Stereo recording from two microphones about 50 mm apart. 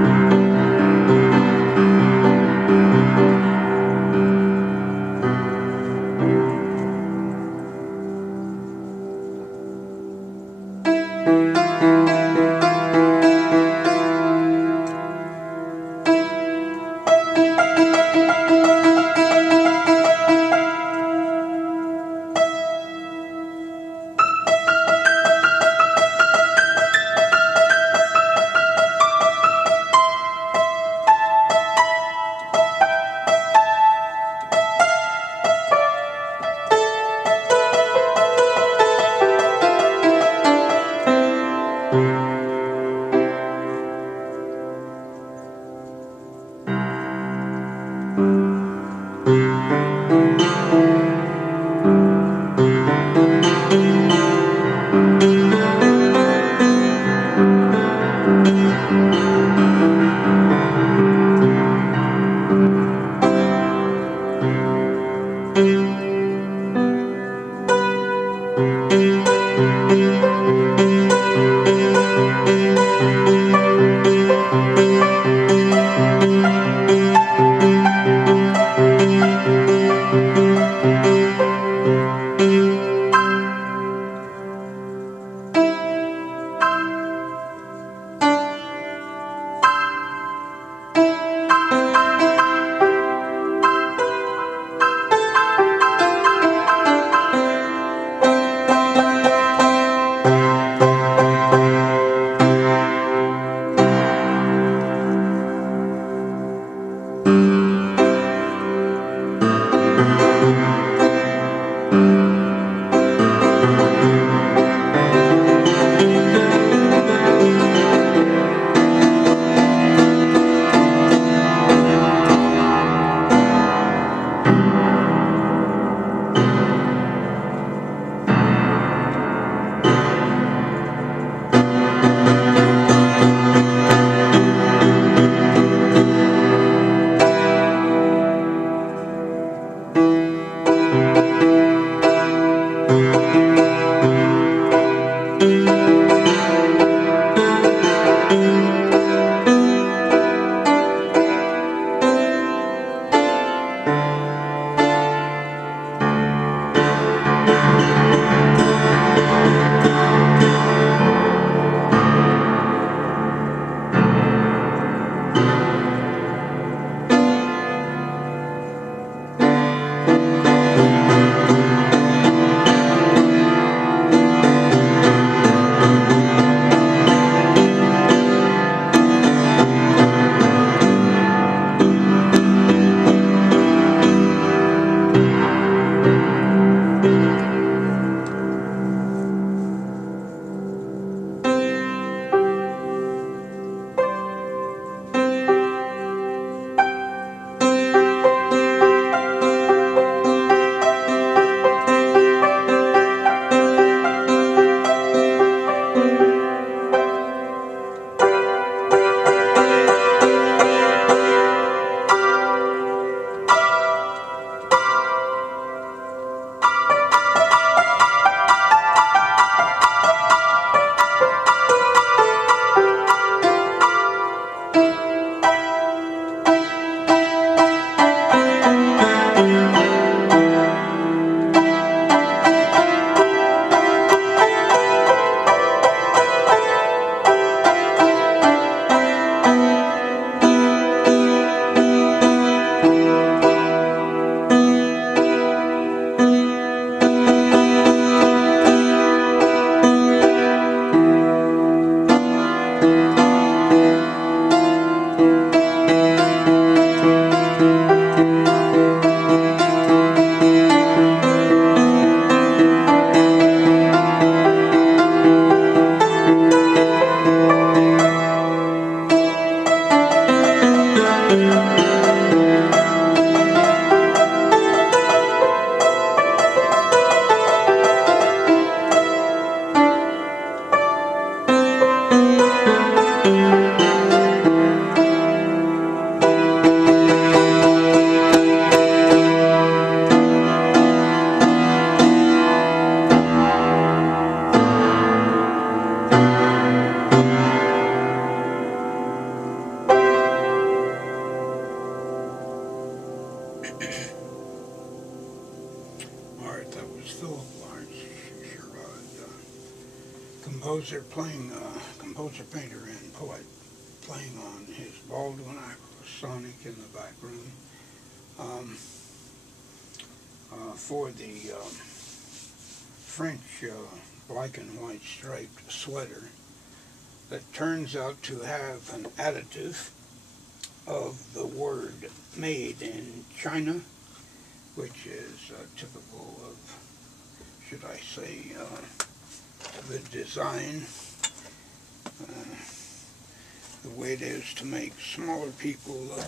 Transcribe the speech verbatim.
Composer playing, uh, composer, painter, and poet playing on his Baldwin Acrosonic in the background um, uh, for the uh, French uh, black and white striped sweater that turns out to have an additive of the word made in China, which is uh, typical of, should I say, uh, the design, uh, the way it is to make smaller people look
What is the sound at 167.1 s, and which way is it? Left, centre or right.
Music, centre.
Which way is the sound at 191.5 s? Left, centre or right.
Centre.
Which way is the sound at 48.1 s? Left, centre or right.
Centre.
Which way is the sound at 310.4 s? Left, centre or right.
Centre.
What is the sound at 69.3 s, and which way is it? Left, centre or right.
Music, centre.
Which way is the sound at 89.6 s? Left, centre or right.
Centre.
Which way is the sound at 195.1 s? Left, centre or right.
Centre.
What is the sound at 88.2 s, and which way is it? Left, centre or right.
Music, centre.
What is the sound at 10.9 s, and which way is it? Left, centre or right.
Music, centre.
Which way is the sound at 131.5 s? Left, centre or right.
Centre.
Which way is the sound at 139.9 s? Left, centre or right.
Centre.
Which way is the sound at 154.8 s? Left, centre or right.
Centre.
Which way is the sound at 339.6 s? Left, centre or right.
Centre.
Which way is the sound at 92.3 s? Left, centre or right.
Centre.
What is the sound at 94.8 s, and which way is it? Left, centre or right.
Music, centre.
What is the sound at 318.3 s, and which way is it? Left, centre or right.
Speech, centre.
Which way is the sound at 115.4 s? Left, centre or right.
Centre.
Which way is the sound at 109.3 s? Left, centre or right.
Centre.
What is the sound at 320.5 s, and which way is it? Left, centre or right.
Speech, centre.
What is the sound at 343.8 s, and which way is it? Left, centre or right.
Speech, centre.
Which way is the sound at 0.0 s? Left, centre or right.
Centre.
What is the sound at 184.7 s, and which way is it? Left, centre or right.
Music, centre.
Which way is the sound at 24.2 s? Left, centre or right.
Centre.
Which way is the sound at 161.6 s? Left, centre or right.
Centre.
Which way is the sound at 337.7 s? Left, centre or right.
Centre.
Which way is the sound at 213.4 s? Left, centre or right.
Centre.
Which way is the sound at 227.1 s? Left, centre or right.
Centre.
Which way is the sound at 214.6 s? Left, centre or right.
Centre.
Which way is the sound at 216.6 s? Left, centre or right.
Centre.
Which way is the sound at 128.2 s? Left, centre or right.
Centre.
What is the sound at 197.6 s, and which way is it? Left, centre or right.
Music, centre.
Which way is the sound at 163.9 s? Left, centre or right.
Centre.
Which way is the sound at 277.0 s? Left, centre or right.
Centre.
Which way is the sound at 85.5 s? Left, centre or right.
Centre.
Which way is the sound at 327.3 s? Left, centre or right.
Centre.